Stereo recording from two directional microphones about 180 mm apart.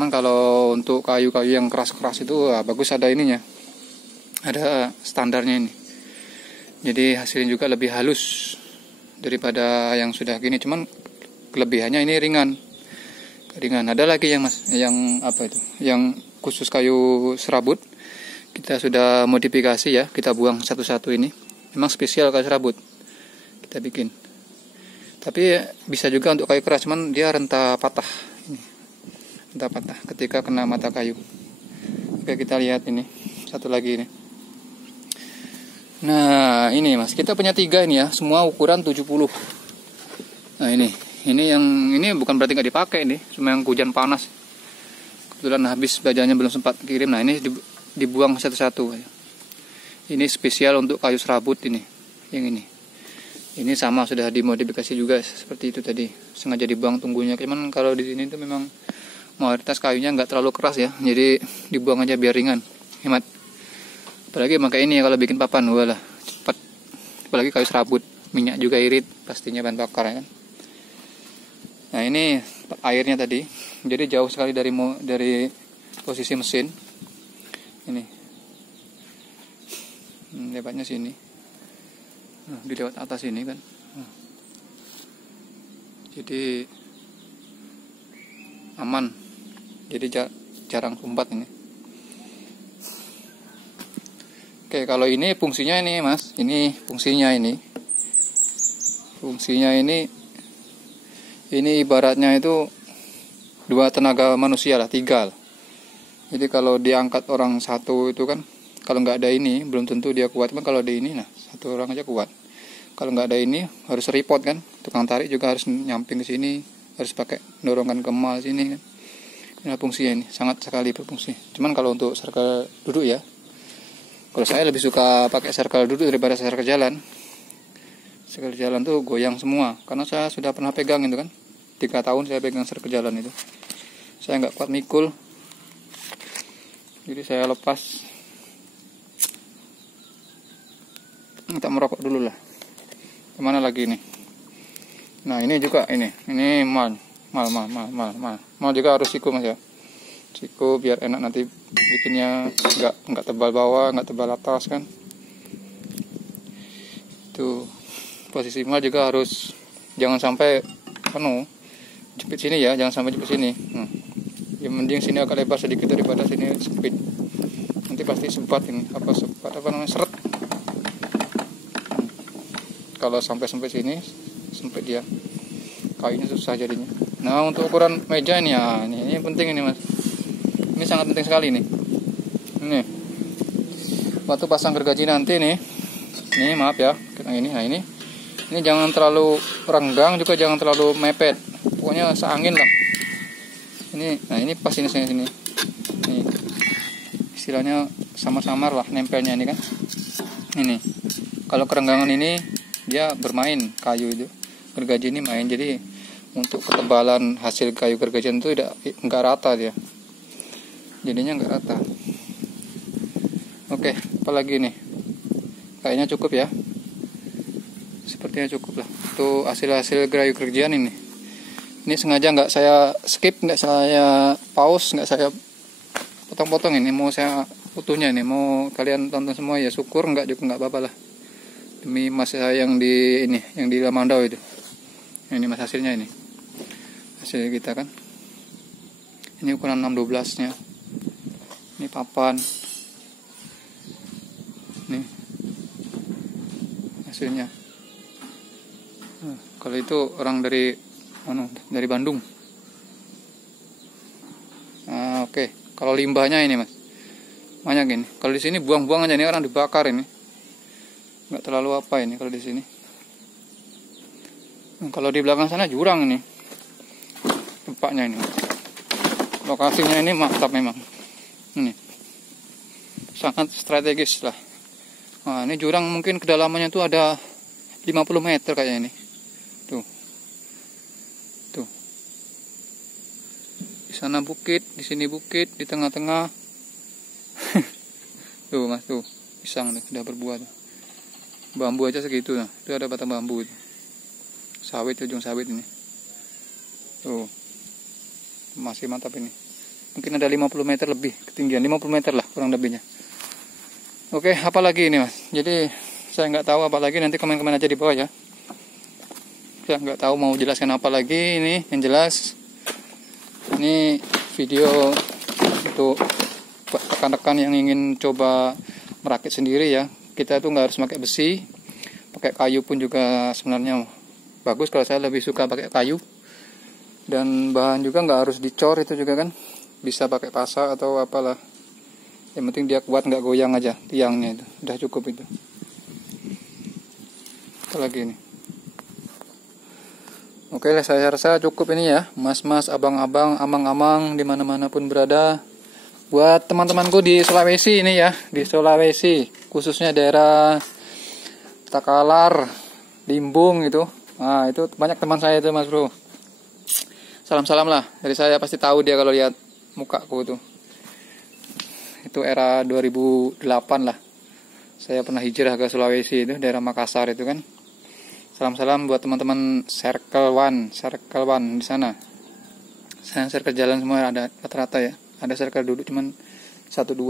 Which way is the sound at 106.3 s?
15° left (ahead or behind).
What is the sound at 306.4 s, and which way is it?
Speech, 5° left (ahead or behind).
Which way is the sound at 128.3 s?
5° left (ahead or behind).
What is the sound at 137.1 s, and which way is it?
Speech, 10° left (ahead or behind).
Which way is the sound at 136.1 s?
Centre (ahead or behind).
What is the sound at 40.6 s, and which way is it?
Speech, 20° right (ahead or behind).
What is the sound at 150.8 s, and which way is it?
A man's voice, 30° right (ahead or behind).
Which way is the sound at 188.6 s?
5° left (ahead or behind).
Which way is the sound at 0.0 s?
Centre (ahead or behind).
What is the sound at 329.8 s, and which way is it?
Speech, 5° left (ahead or behind).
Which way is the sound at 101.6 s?
5° right (ahead or behind).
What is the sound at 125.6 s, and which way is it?
Speech, centre (ahead or behind).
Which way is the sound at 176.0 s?
Centre (ahead or behind).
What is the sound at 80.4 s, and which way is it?
Speech, centre (ahead or behind).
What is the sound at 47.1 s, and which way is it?
Speech, centre (ahead or behind).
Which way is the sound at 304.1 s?
Centre (ahead or behind).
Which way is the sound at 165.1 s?
Centre (ahead or behind).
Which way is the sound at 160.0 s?
Centre (ahead or behind).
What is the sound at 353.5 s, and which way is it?
Speech, 10° left (ahead or behind).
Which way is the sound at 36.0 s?
5° right (ahead or behind).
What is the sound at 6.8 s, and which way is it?
Speech, 5° left (ahead or behind).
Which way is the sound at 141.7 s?
10° left (ahead or behind).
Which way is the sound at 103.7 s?
5° left (ahead or behind).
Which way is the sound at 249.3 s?
Centre (ahead or behind).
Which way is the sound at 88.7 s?
Centre (ahead or behind).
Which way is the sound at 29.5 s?
5° right (ahead or behind).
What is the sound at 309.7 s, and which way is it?
Speech, 5° left (ahead or behind).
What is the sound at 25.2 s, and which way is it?
Speech, 5° right (ahead or behind).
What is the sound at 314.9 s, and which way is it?
Crumpling, 5° left (ahead or behind).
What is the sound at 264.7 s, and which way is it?
Speech, centre (ahead or behind).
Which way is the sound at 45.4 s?
Centre (ahead or behind).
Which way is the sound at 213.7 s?
Centre (ahead or behind).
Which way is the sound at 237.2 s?
Centre (ahead or behind).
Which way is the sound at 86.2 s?
Centre (ahead or behind).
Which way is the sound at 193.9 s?
Centre (ahead or behind).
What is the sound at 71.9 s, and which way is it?
Speech, centre (ahead or behind).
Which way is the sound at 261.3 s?
Centre (ahead or behind).